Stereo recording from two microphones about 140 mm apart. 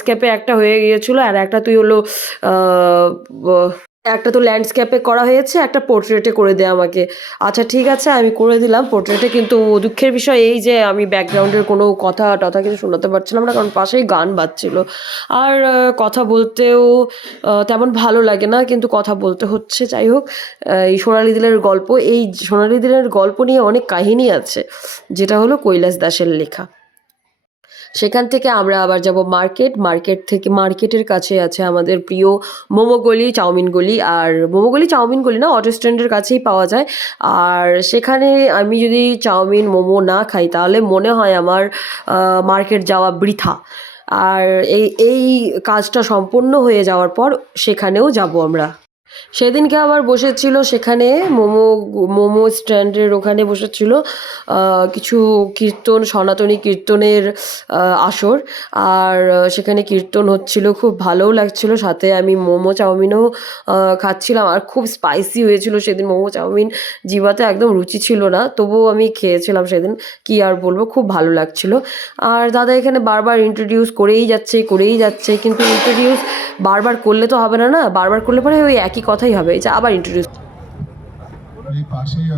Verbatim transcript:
ল্যান্ডস্কেপে একটা হয়ে গিয়েছিল, আর একটা তুই হলো একটা তো ল্যান্ডস্কেপে করা হয়েছে, একটা পোর্ট্রেটে করে দে আমাকে। আচ্ছা ঠিক আছে, আমি করে দিলাম পোর্ট্রেটে। কিন্তু দুঃখের বিষয় এই যে আমি ব্যাকগ্রাউন্ডের কোনো কথা টথা কিছু শোনাতে পারছিলাম না, কারণ পাশেই গান বাজছিল। আর কথা বলতেও তেমন ভালো লাগে না, কিন্তু কথা বলতে হচ্ছে। যাই হোক, এই সোনালী দিলের গল্প, এই সোনালী দিলের গল্প নিয়ে অনেক কাহিনী আছে, যেটা হলো কৈলাস দাসের লেখা। সেখান থেকে আমরা আবার যাব মার্কেট। মার্কেট থেকে মার্কেটের কাছে আছে আমাদের প্রিয় মোমো গলি, চাউমিন গলি। আর মোমো গলি চাউমিন গলি না, অটো স্ট্যান্ডের কাছেই পাওয়া যায়। আর সেখানে আমি যদি চাউমিন মোমো না খাই তাহলে মনে হয় আমার মার্কেট যাওয়া বৃথা। আর এই এই কাজটা সম্পূর্ণ হয়ে যাওয়ার পর সেখানেও যাব আমরা। সেদিনকে আবার বসেছিল সেখানে মোমো মোমো স্ট্যান্ডের ওখানে বসেছিল কিছু কীর্তন, সনাতনী কীর্তনের আসর। আর সেখানে কীর্তন হচ্ছিল, খুব ভালোও লাগছিল। সাথে আমি মোমো চাউমিনও খাচ্ছিলাম, আর খুব স্পাইসি হয়েছিল সেদিন মোমো চাউমিন। জিভাতে একদম রুচি ছিল না, তবুও আমি খেয়েছিলাম সেদিন, কি আর বলবো, খুব ভালো লাগছিল। আর দাদা এখানে বারবার ইন্ট্রোডিউস করেই যাচ্ছে করেই যাচ্ছে কিন্তু ইন্ট্রোডিউস বারবার করলে তো হবে না না, বারবার করলে পরে ওই একই কথাই হবে, যে আবার ইন্ট্রোডিউস।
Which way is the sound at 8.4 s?
30° right (ahead or behind).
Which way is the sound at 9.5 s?
Centre (ahead or behind).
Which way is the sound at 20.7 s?
20° right (ahead or behind).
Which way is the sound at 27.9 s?
25° right (ahead or behind).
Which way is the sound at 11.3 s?
30° right (ahead or behind).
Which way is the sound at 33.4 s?
25° right (ahead or behind).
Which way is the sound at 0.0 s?
10° right (ahead or behind).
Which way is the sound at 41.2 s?
15° right (ahead or behind).